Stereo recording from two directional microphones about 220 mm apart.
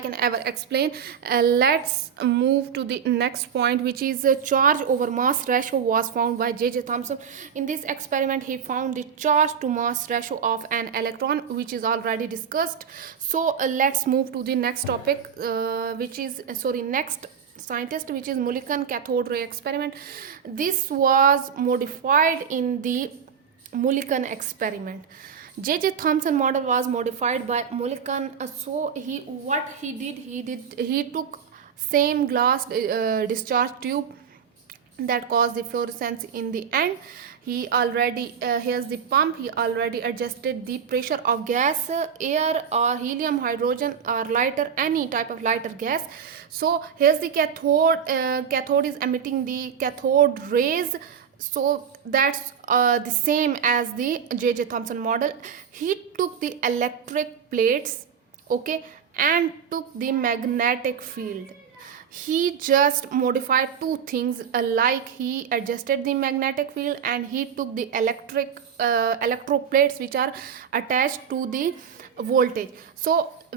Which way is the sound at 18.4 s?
40° right (ahead or behind).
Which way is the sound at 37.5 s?
45° right (ahead or behind).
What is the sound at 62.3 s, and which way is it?
A woman's voice, 40° right (ahead or behind).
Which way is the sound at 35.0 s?
40° right (ahead or behind).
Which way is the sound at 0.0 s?
40° right (ahead or behind).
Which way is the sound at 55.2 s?
35° right (ahead or behind).